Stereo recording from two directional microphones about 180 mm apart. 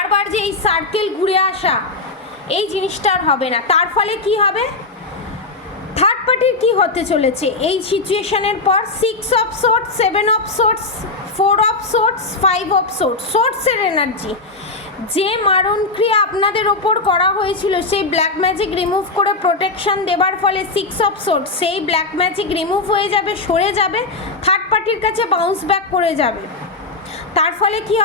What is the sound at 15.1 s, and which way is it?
A woman's voice, 30° left (ahead or behind).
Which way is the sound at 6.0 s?
30° left (ahead or behind).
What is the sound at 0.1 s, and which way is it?
A woman's voice, 35° left (ahead or behind).